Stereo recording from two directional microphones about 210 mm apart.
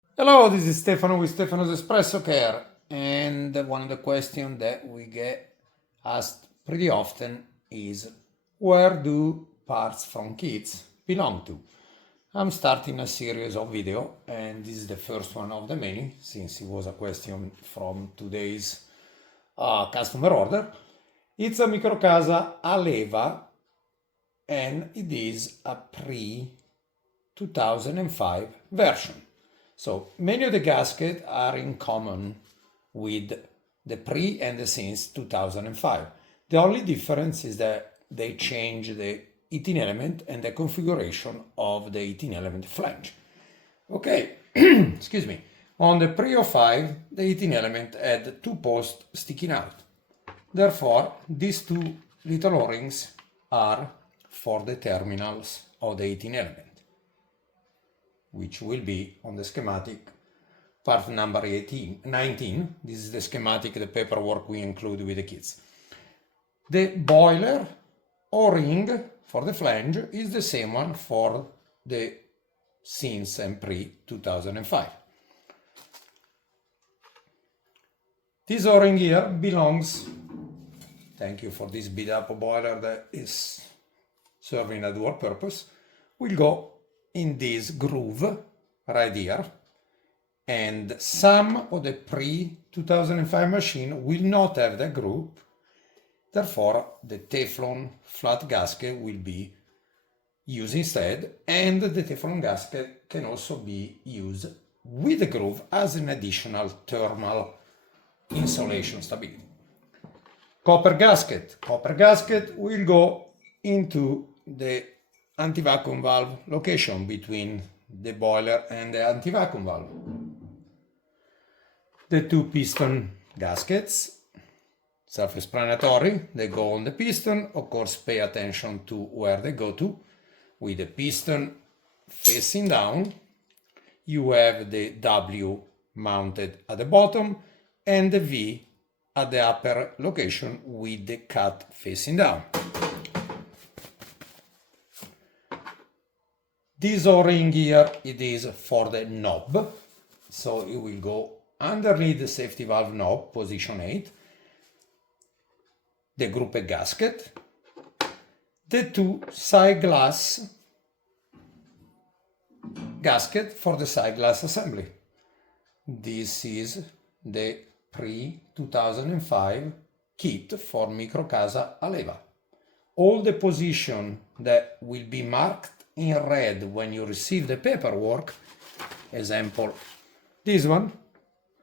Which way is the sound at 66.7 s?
50° left (ahead or behind).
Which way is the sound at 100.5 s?
45° left (ahead or behind).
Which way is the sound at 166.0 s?
45° left (ahead or behind).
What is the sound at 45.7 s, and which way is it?
Speech, 45° left (ahead or behind).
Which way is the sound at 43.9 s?
40° left (ahead or behind).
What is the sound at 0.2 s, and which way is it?
A woman's voice, 5° left (ahead or behind).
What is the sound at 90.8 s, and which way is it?
Speech, 50° left (ahead or behind).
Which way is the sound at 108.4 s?
50° left (ahead or behind).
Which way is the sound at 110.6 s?
50° left (ahead or behind).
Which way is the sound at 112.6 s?
50° left (ahead or behind).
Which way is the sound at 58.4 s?
45° left (ahead or behind).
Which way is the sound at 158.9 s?
50° left (ahead or behind).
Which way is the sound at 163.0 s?
45° left (ahead or behind).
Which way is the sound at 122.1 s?
50° left (ahead or behind).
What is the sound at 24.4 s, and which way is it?
Speech, 25° left (ahead or behind).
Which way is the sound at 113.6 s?
45° left (ahead or behind).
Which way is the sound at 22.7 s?
25° left (ahead or behind).